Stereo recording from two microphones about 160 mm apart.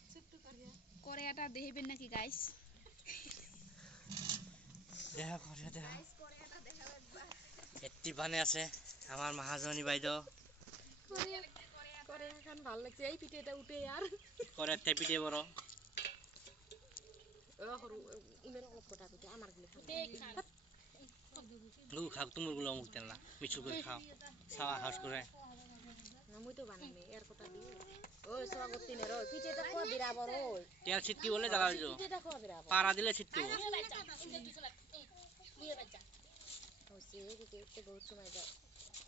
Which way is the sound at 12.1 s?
5° left (ahead or behind).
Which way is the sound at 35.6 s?
50° left (ahead or behind).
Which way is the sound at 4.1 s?
25° right (ahead or behind).